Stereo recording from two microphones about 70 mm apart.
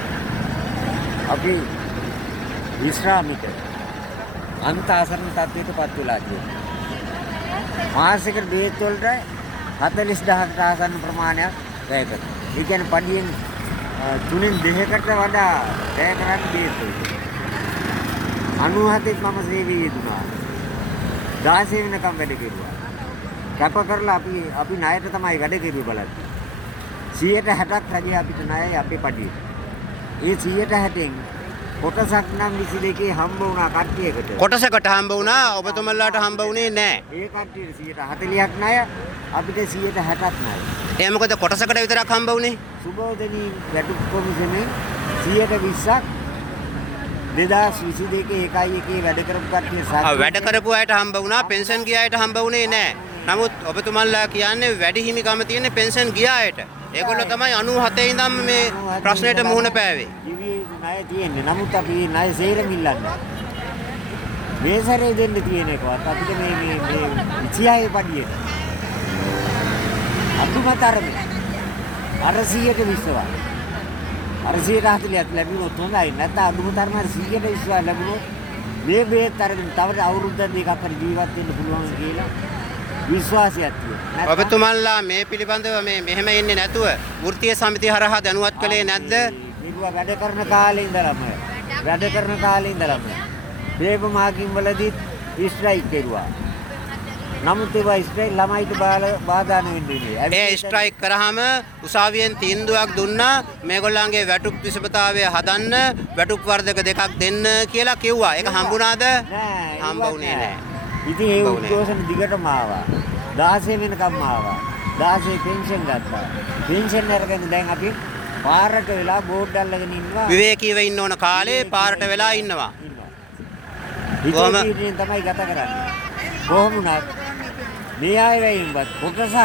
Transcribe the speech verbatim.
අපි විශ්‍රාමික අන්ත අසරණ තත්ත්වයට පත් වෙලා තියෙනවා. මාසික බේත් වලට හතළිස් දහසකට ආසන්න ප්‍රමාණයක් වැය කරනවා. ඒ කියන්නේ පඩියෙන් තුනෙන් දෙකකට වඩා වැය කරන්න බේත් වලට. අනූහතෙක් මම සේවයේ යෙදුණා. දහසේ වෙනකම් වැඩ කෙරුවා. කැප කරලා අපි අපි ණයට තමයි වැඩ කෙරුවේ බලන්න. සියයට හැටක් රජය අපිට ණයයි අපේ පඩියේ. ඒ සියයට හැටෙන් කොටසක් නම් විසි දෙකේ හම්බ වුණා කට්ටියකට. කොටසකට හම්බ වුණා ඔබතුමන්ලාට හම්බ වුණේ නැහැ. ඒ කට්ටියට සියයට හතළිහක් ණය අපිට සියයට හැටක් ණය. ඒ මොකද කොටසකට විතරක් හම්බ වුණේ? සුබෝධනී වැටුප් කොමිසමෙන් සියයට විස්සක් දෙදාස් විසි දෙකේ එකයි එකේ වැඩ කරපු කට්ටිය සාර්ථක. ආ වැඩ කරපු අයට හම්බ වුණා පෙන්ෂන් ගිය අයට හම්බ වුණේ නැහැ. නමුත් ඔබතුමන්ලා කියන්නේ වැඩි හිමිකම තියෙන්නේ පෙන්ෂන් ගිය අයට. ඒගොල්ලෝ තමයි අනූහතේ ඉඳන් මේ ප්‍රශ්නෙට මුහුණ පෑවේ. ණය තියෙන්නේ. නමුත් අපි ණය සේරම ඉල්ලන්නේ. මේ සැරේ දෙන්න තියෙන එකවත් අපිට මේ මේ මේ විසිහය පඩියට. අතුමතරමේ. අර සියයට විස්සවා. අර සියයට හතළිහක් ලැබුණොත් හොඳයි. නැත්නම් අතුමතරම සියයට විස්සවා ලැබුණොත් මේ බේත් අරගෙන තව අවුරුද්දක් දෙකක් හරි ජීවත් වෙන්න පුළුවන් කියලා විශ්වාසයක් තියෙනවා. ඔබතුමන්ලා මේ පිළිබඳව මේ මෙහෙම එන්නේ නැතුව වෘත්තීය සමිතිය හරහා දැනුවත් කළේ නැද්ද? වැඩ කරන කාලේ ඉඳලම වැඩ කරන කාලේ ඉඳලම බේබ මාකින් වලදීත් ස්ට්‍රයික් කෙරුවා. නමුත් ඒවා ස්ට්‍රයික් ළමයිට බාධා නෙවෙන්නේ. ඒ ස්ට්‍රයික් කරාම උසාවියෙන් තීන්දුවක් දුන්නා මේගොල්ලන්ගේ වැටුප් විසපතාවය හදන්න වැටුප් වර්ධක දෙකක් දෙන්න කියලා කිව්වා. ඒක හම්බුණාද? නෑ. හම්බුනේ නෑ. ඉතින් ඒ උද්ඝෝෂණ දිගටම ආවා. දහසේ වෙනකම් ආවා. දහසේ පෙන්ෂන් ගත්තා. පෙන්ෂන් අරගෙන දැන් අපි පාරට වෙලා බෝඩ් අල්ලගෙන ඉන්නවා. විවේකීව ඉන්න ඕන කාලේ පාරට වෙලා ඉන්නවා. කොහොම තමයි ගත කරන්නේ. කොහොම වුණත් මේ ආයෙ වෙයින්වත් කොටස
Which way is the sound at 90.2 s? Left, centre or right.
Left.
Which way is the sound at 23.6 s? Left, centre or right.
Left.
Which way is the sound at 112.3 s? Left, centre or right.
Left.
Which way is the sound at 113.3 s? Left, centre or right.
Left.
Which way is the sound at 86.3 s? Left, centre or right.
Left.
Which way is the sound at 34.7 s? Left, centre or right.
Left.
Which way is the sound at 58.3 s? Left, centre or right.
Left.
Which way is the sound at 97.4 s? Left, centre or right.
Left.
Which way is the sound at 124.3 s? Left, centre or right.
Left.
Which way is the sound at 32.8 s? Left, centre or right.
Left.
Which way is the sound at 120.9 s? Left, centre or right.
Left.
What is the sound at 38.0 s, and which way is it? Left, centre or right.
Speech, left.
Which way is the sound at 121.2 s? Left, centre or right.
Left.